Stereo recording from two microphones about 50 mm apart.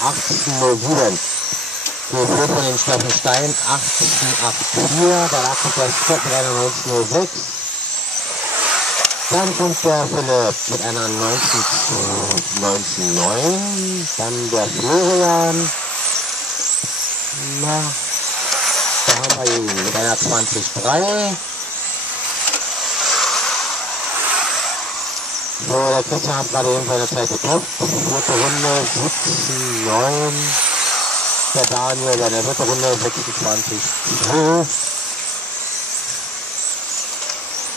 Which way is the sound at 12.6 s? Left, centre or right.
Centre.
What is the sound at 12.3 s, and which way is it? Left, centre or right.
Speech, left.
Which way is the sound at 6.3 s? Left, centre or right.
Centre.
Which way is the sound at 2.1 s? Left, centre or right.
Right.